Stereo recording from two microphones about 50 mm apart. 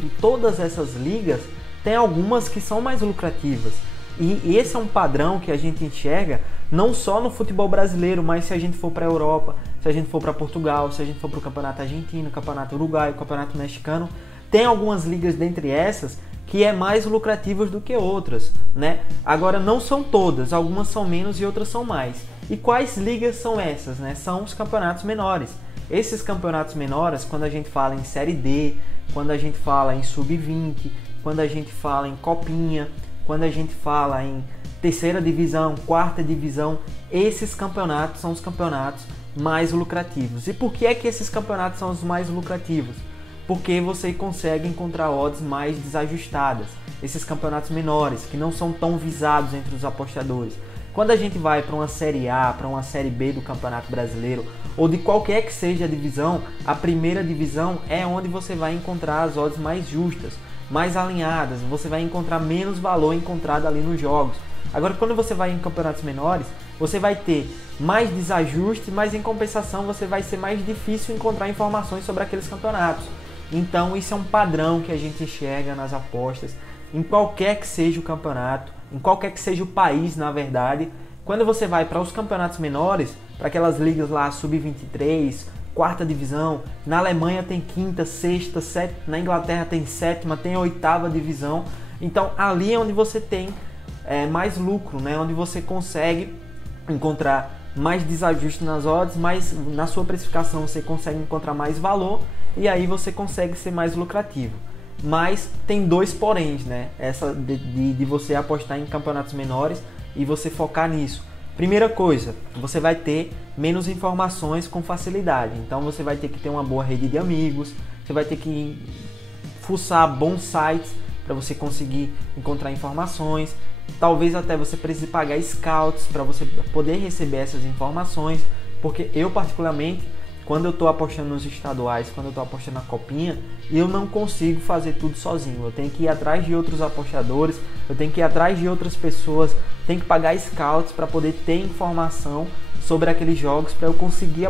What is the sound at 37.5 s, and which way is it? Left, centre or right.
Speech, centre.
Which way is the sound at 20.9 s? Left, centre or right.
Centre.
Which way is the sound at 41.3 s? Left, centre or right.
Centre.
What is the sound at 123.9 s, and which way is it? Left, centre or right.
A man's voice, centre.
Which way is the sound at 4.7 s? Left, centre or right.
Centre.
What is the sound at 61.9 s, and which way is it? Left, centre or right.
A woman's voice, centre.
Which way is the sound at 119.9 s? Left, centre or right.
Centre.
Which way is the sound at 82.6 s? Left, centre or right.
Centre.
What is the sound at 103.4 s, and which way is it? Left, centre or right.
Speech, centre.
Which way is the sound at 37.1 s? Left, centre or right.
Right.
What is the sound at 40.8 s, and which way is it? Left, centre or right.
Speech, centre.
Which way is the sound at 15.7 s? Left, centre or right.
Centre.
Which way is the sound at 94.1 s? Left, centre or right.
Centre.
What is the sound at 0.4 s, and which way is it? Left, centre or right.
Speech, centre.